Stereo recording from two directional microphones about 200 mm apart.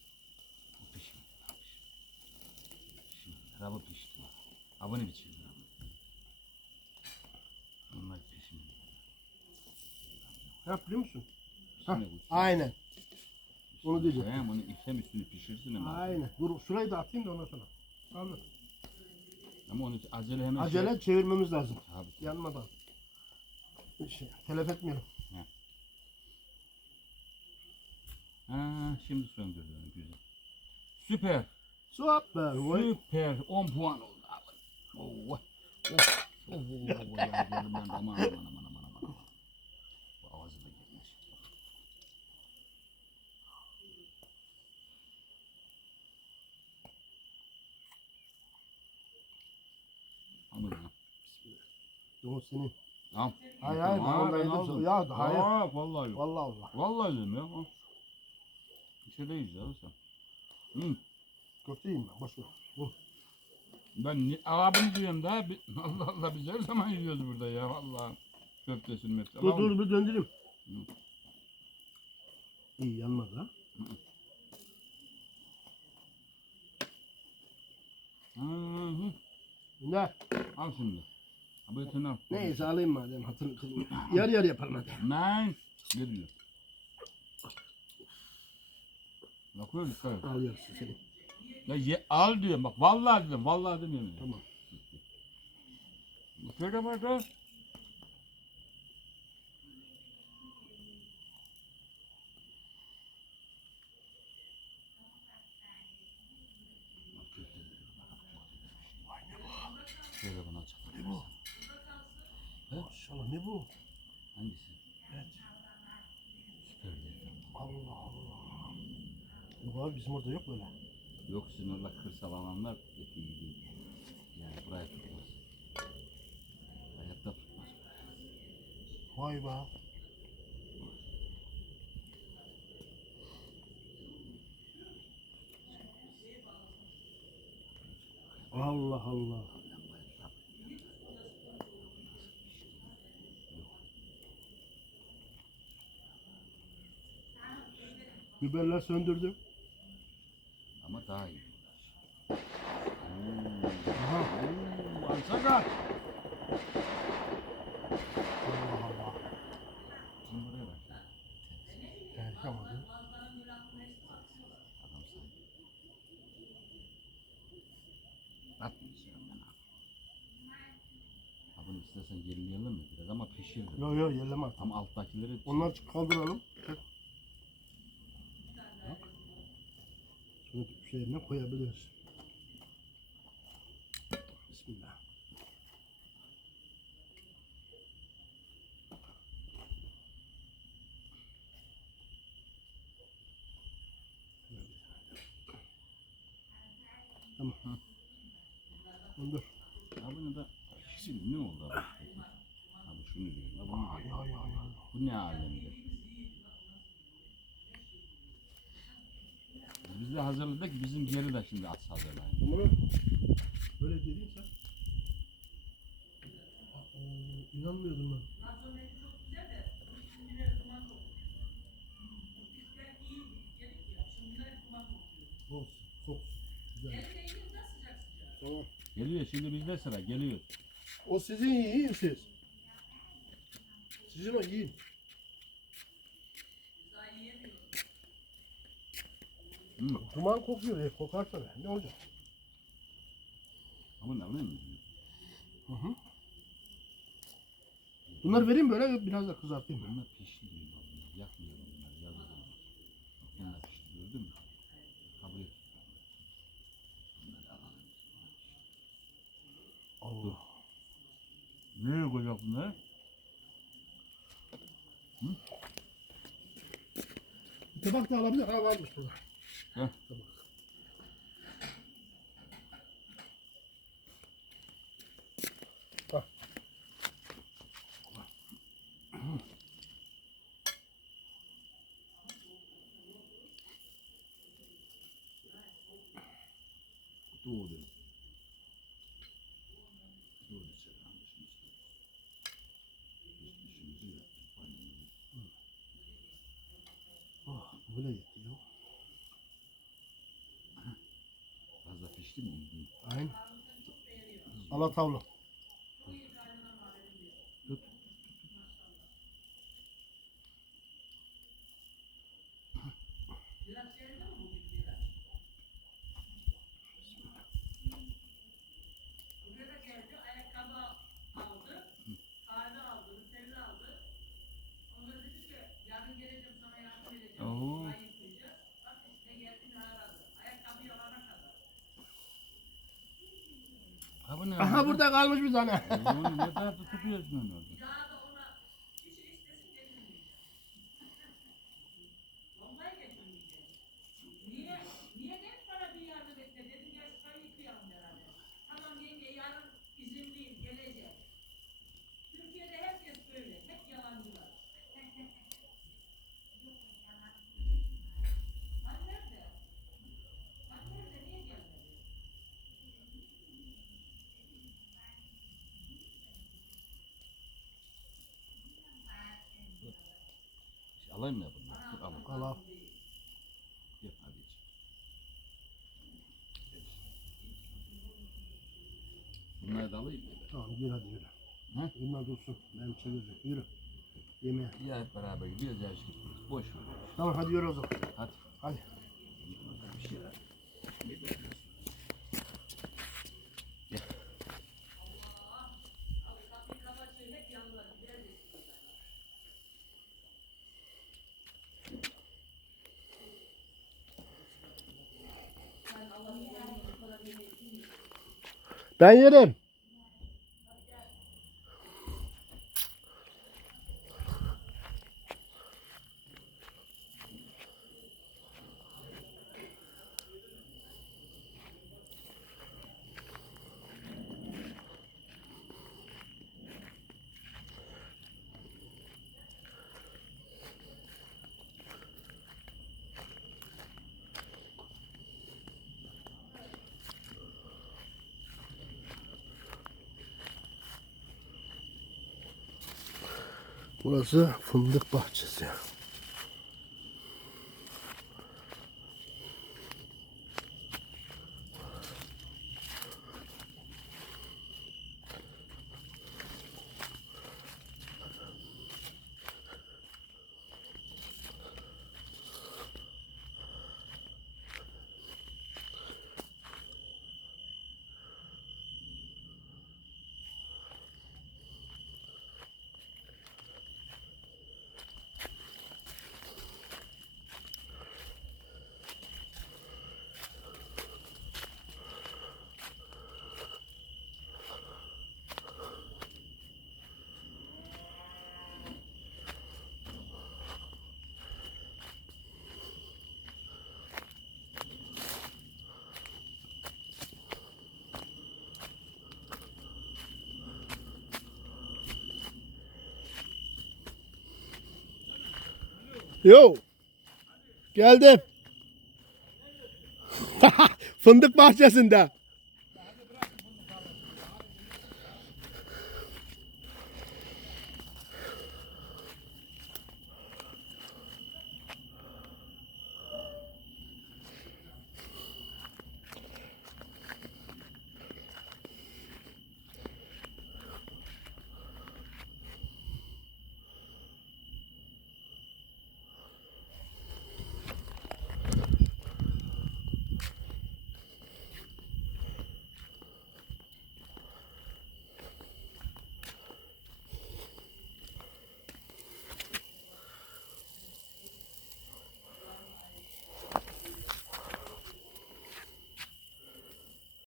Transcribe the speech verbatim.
Rabı pişti bak. Abone biçiyor rabı. Onlar pişmiyor. Ya biliyor musun? Ha, aynen. Onu diyeceğim. Hem onu iflem üstünü pişirsin ama. Aynen. Dur şurayı da atayım da ondan sonra. Kaldır. Ama onu acele hemen acele şey... çevirmemiz lazım. Tabii. Yanmadan. Şey, telef etmeyelim. Ha. Ha, şimdi söndürdüm güzel. Süper. Süper. Süper. on puan oldu abi. Oh. Oh. Oh. Oh. Ya aman aman aman aman aman aman. Bu ağzı da gelmiş. Aman ya. Bismillah. Yok senin. Tamam. Hayır hayır. Ben yedim. Ya hayır. Aa, vallahi yok. Vallahi Allah. Vallahi yedim ya. Bir şey değil ya sen. Hı. Köfte yiyeyim ben. Boş ver. Hı. Ben abim diyorum da Allah Allah biz her zaman yiyoruz burada ya vallahi. Köftesini mesela. Dur dur bir döndüreyim. Hı. İyi yanmaz ha. Hı. Hı hı. Ne? Al şimdi. Abi al. Neyse alayım madem hatırlı kızım. Yar yar yapalım hadi. Ne? Geliyor. Bak öyle dikkat. Al yarısı senin. Ya ye, al diyorum bak vallahi diyorum vallahi demiyorum. Tamam. Şöyle bak da. Şöyle bana açık. Ne bu? Maşallah ne bu? Hangisi? Evet. Süper değil. Allah Allah. Bu abi bizim orada yok böyle. Yok sizin orada kırsal alanlar eti iyi değil. Yani buraya tutmaz. Hayatta tutmaz. Vay be. Allah Allah. Biberler söndürdüm. Ama daha iyi. Aha. Alçak at. Allah Allah. Bunu buraya bak. Terk amadı. Adam sen. Atmayacağım ben abi. Ha bunu istersen yerileyelim mi biraz ama pişirdim. Yok yok yerleme at. Ama alttakileri... Onları kaldıralım. Şunu şeyine koyabiliriz. Bismillah. Tamam. Hı. Dur. Abi da şimdi ne oldu abi? Abi şunu diyorum. Abi ya, ya, ya. Bu ne alemde? Biz de hazırladık, bizim geri de şimdi at hazırlayın. Bunu böyle dediysen inanmıyordum ben. Olsun, çok güzel. Tamam. Geliyor şimdi bizde sıra, geliyor. O sizin yiyin siz. Sizin o yiyin. Hmm. Duman kokuyor, e, kokarsa ne? Ne olacak? Ama ne öyle mi? Hı hı. Bunları vereyim böyle biraz da kızartayım. Bunlar pişti diyor. Yakmıyorum bunları. Yazıyorum. Bunlar pişti gördün mü? Kabul et. Bunları alalım. Allah. Nereye koyacak bunları? Hı? Bir tabak da alabilir. Ha varmış burada. Heh. Tamam. Bak. Doğru. Doğru selamlaşmışız. Biz işimizi yaptık. Banyomuzu. Ah, böyle yetiyor. Fazla pişti mi? Aynen. Ala tavla. Tut. Oo. Aha burada kalmış bir tane. Oğlum ne kadar tutuyorsun onu? Niye? Niye net para bir yardım bekle dedim ya şurayı yıkayalım beraber. Tamam yenge yarın izinliyim geleceğim. Türkiye'de herkes böyle. Hep yalancılar. Alayım mı ya bunu? Dur alayım. Al al. Gel hadi iç. Bunları da alayım mı? Tamam gel hadi yürü. He? Bunlar dursun. Ben çevireceğim. Yürü. Yemeğe. Ya hep beraber gidiyoruz ya işte. Boş ver. Tamam hadi yürü o zaman. Hadi. Hadi. Bir şeyler. Gel. Ben yerim. Burası fındık bahçesi. Yo. Geldim. Fındık bahçesinde.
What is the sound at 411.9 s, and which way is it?
Owl, 10° right (ahead or behind).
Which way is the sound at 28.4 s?
25° left (ahead or behind).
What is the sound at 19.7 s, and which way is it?
Speech, 25° left (ahead or behind).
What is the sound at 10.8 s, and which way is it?
Speech, 5° left (ahead or behind).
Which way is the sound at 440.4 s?
10° right (ahead or behind).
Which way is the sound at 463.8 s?
15° right (ahead or behind).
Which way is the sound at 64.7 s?
10° left (ahead or behind).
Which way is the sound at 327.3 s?
25° left (ahead or behind).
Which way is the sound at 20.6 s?
Centre (ahead or behind).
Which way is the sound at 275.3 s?
60° left (ahead or behind).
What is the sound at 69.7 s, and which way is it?
Speech, 10° left (ahead or behind).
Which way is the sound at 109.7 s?
55° left (ahead or behind).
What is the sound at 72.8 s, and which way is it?
Speech, 10° left (ahead or behind).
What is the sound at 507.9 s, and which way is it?
Speech, 35° right (ahead or behind).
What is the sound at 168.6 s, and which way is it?
Speech, 20° left (ahead or behind).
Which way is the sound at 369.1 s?
55° left (ahead or behind).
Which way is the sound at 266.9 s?
55° left (ahead or behind).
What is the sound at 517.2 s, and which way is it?
Vehicle, 45° right (ahead or behind).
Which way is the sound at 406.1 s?
30° left (ahead or behind).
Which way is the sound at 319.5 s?
55° left (ahead or behind).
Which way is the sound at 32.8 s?
25° left (ahead or behind).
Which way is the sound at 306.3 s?
55° left (ahead or behind).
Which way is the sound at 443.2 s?
15° left (ahead or behind).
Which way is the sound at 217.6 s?
60° left (ahead or behind).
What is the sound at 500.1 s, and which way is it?
Cricket, 5° right (ahead or behind).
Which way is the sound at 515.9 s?
45° right (ahead or behind).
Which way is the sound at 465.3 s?
10° right (ahead or behind).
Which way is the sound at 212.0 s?
60° left (ahead or behind).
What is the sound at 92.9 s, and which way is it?
A man's voice, 25° left (ahead or behind).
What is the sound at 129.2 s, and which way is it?
Speech, centre (ahead or behind).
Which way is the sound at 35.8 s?
10° left (ahead or behind).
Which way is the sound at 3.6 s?
20° left (ahead or behind).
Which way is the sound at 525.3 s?
25° right (ahead or behind).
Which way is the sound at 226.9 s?
60° left (ahead or behind).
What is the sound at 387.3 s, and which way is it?
Speech, 5° left (ahead or behind).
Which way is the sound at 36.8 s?
Centre (ahead or behind).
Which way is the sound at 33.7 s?
25° left (ahead or behind).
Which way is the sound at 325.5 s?
55° left (ahead or behind).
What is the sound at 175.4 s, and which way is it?
Speech, centre (ahead or behind).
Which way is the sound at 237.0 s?
55° left (ahead or behind).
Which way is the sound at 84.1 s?
5° left (ahead or behind).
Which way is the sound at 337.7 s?
55° left (ahead or behind).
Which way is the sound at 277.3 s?
5° left (ahead or behind).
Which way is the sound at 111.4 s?
55° left (ahead or behind).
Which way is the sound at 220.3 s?
55° left (ahead or behind).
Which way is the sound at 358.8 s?
55° left (ahead or behind).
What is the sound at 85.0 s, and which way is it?
A man's voice, 25° left (ahead or behind).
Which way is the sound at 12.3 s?
Centre (ahead or behind).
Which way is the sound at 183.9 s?
10° left (ahead or behind).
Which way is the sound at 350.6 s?
55° left (ahead or behind).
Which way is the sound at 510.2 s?
30° right (ahead or behind).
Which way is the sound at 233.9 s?
60° left (ahead or behind).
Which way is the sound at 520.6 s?
15° right (ahead or behind).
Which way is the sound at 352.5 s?
55° left (ahead or behind).